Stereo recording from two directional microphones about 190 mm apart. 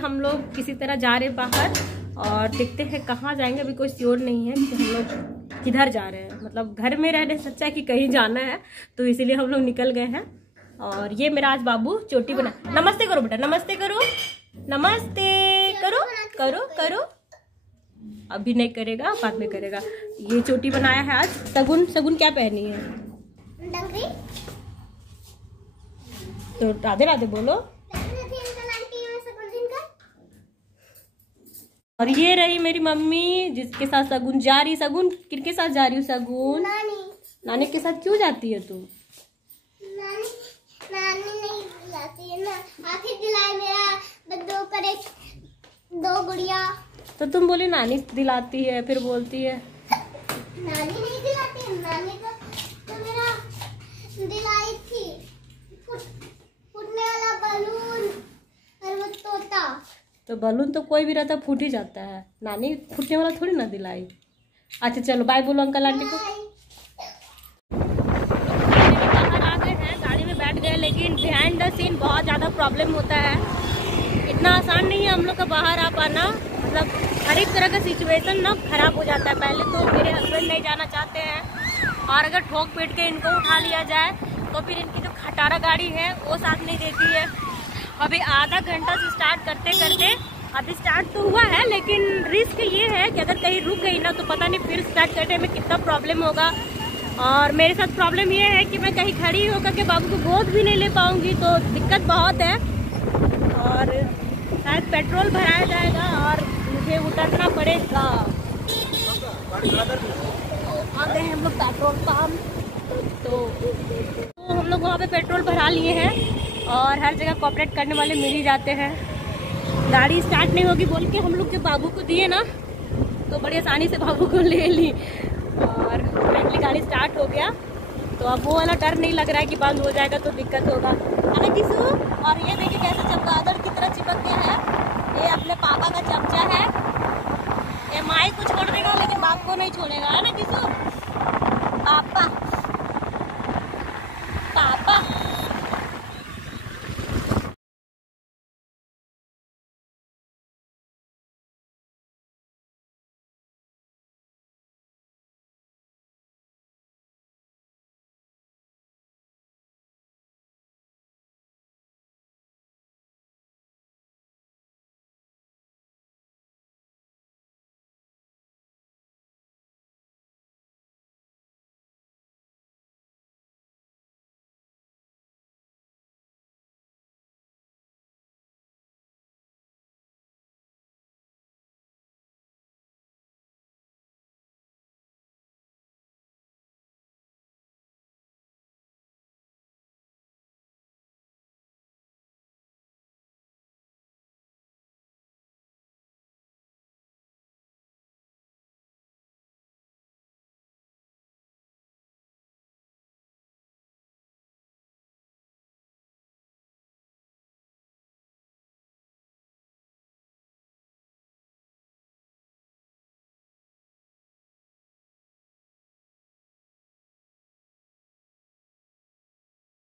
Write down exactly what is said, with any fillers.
हम लोग किसी तरह जा रहे बाहर और देखते हैं कहाँ जाएंगे। अभी कोई श्योर नहीं है कि हम लोग किधर जा रहे हैं, मतलब घर में रहने से अच्छा है कि कहीं जाना है, तो इसीलिए हम लोग निकल गए हैं। और ये मेरा आज बाबू चोटी बना। नमस्ते करो बेटा, नमस्ते करो, नमस्ते करो करो करो। अभी नहीं करेगा, बाद में करेगा। ये चोटी बनाया है आज। सगुन सगुन क्या पहनी है? डंगरी। तो राधे राधे बोलो। और ये रही मेरी मम्मी जिसके साथ सगुन जा रही। सगुन किसके साथ जा रही हूँ? सगुन नानी। नानी के साथ क्यों जाती है तू? नानी नानी नहीं जाती है ना, आखिर दिलाए मेरा दो पर एक दो गुड़िया। तो तुम बोली नानी दिलाती है, फिर बोलती है नानी नहीं दिलाती है। नानी तो, तो मेरा दिलाई थी फुट, फुटने वाला बलून और वो तोता। तो बलून तो कोई भी रहता फूट ही जाता है, नानी फूटने वाला थोड़ी ना दिलाई। अच्छा चलो बाय बोलो अंकल आंटी को। बाहर आ गए हैं, गाड़ी में बैठ गए, लेकिन बिहाइंड द सीन बहुत ज़्यादा प्रॉब्लम होता है। इतना आसान नहीं है हम लोग का बाहर आ पाना, मतलब हर एक तरह का सिचुएशन ना खराब हो जाता है। पहले तो मेरे हस्बैंड नहीं जाना चाहते हैं, और अगर ठोक पीट के इनको उठा लिया जाए तो फिर इनकी जो खटारा गाड़ी है वो साथ नहीं देती है। अभी आधा घंटा से स्टार्ट करते करते अभी स्टार्ट तो हुआ है, लेकिन रिस्क ये है कि अगर कहीं रुक गई ना तो पता नहीं फिर स्टार्ट करने में कितना प्रॉब्लम होगा। और मेरे साथ प्रॉब्लम ये है कि मैं कहीं खड़ी होकर के बाबू को गोद भी नहीं ले पाऊंगी, तो दिक्कत बहुत है। और शायद पेट्रोल भराया जाएगा और मुझे उतरना पड़ेगा। आ गए हम लोग पेट्रोल पंप, तो, तो हम लोग वहाँ पे पेट्रोल भरा लिए हैं और हर जगह कोऑपरेट करने वाले मिल ही जाते हैं। गाड़ी स्टार्ट नहीं होगी बोल के हम लोग जब बाबू को दिए ना तो बड़ी आसानी से बाबू को ले ली, और फाइनली गाड़ी स्टार्ट हो गया। तो अब वो वाला डर नहीं लग रहा है कि बंद हो जाएगा तो दिक्कत होगा। अरे किसू, और ये देखिए कैसे चमगादड़ की तरह चिपक गया है। ये अपने पापा का चमचा है, ये माई को छोड़ देगा लेकिन बाप को नहीं छोड़ेगा, है ना किसू? पापा पापा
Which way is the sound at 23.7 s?
10° left (ahead or behind).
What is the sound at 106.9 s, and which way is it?
Speech, 5° right (ahead or behind).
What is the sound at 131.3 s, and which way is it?
Speech, 20° right (ahead or behind).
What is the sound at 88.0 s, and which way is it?
Speech, centre (ahead or behind).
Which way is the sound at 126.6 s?
Centre (ahead or behind).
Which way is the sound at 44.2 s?
20° left (ahead or behind).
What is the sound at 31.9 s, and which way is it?
Speech, 5° left (ahead or behind).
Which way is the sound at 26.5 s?
40° left (ahead or behind).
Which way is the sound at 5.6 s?
10° left (ahead or behind).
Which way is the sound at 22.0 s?
30° left (ahead or behind).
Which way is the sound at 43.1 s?
10° left (ahead or behind).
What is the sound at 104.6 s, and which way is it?
Speech, 5° left (ahead or behind).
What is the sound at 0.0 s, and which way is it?
A woman's voice, 5° left (ahead or behind).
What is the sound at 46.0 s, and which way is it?
A woman's voice, 10° left (ahead or behind).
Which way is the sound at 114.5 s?
Centre (ahead or behind).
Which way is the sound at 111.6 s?
25° right (ahead or behind).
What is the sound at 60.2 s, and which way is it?
A woman's voice, 15° left (ahead or behind).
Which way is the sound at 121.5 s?
10° right (ahead or behind).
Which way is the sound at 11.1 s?
Centre (ahead or behind).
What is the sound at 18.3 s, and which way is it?
A woman's voice, 5° right (ahead or behind).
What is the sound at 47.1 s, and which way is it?
A woman's voice, 20° left (ahead or behind).